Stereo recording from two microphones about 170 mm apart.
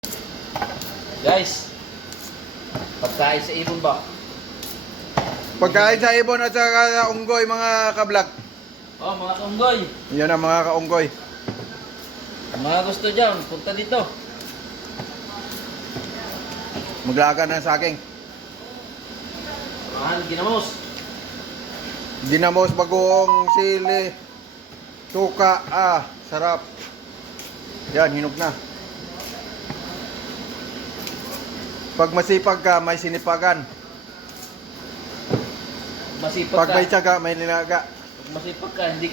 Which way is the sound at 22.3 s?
20° right (ahead or behind).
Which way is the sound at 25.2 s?
20° right (ahead or behind).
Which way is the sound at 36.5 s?
20° right (ahead or behind).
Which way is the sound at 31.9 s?
20° right (ahead or behind).